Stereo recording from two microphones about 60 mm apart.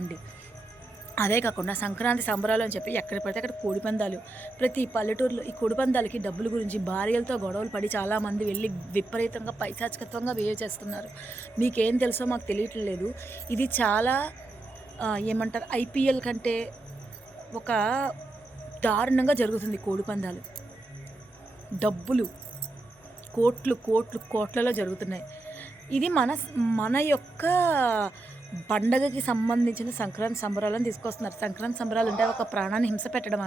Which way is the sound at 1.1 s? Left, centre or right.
Left.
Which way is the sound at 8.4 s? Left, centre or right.
Left.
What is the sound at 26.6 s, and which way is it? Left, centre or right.
Speech, left.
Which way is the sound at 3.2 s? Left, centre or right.
Left.